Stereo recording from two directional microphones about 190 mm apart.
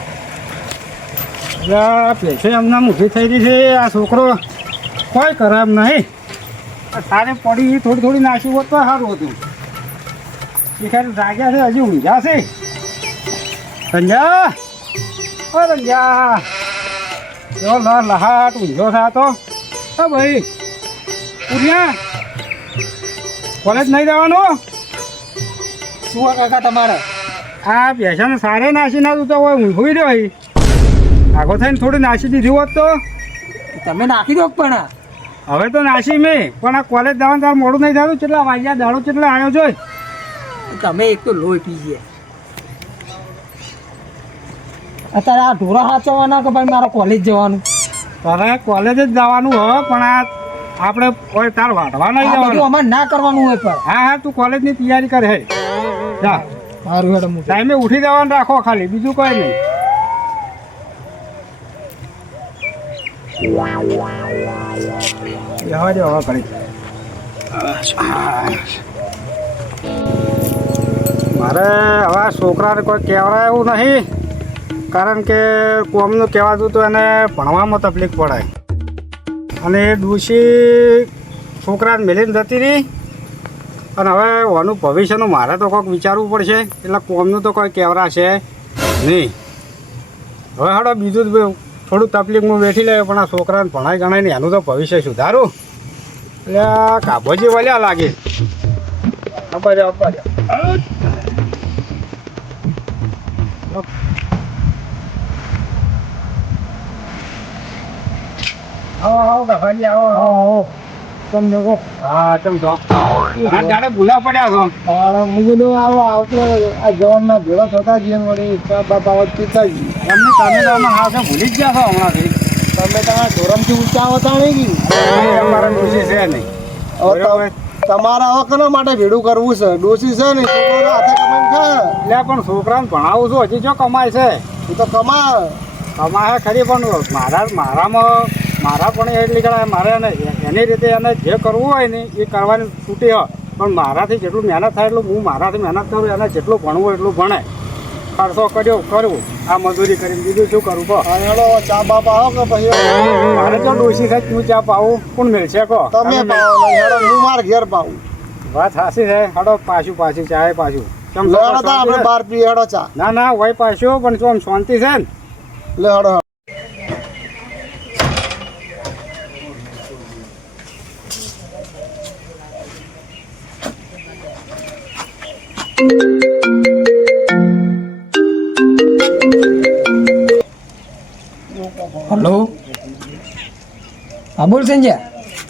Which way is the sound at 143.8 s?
5° right (ahead or behind).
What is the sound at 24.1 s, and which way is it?
Speech, 10° right (ahead or behind).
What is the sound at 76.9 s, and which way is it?
Speech, 25° right (ahead or behind).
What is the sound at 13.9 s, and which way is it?
Speech, 20° right (ahead or behind).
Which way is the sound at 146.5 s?
10° left (ahead or behind).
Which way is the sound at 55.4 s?
Centre (ahead or behind).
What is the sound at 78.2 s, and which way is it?
Music, centre (ahead or behind).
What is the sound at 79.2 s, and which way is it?
Speech, centre (ahead or behind).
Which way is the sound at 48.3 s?
15° right (ahead or behind).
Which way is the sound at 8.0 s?
20° right (ahead or behind).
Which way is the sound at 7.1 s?
5° right (ahead or behind).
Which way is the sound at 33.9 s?
30° right (ahead or behind).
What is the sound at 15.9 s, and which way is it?
Speech, 15° right (ahead or behind).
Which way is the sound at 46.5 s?
35° right (ahead or behind).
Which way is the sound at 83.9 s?
15° right (ahead or behind).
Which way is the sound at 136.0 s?
15° right (ahead or behind).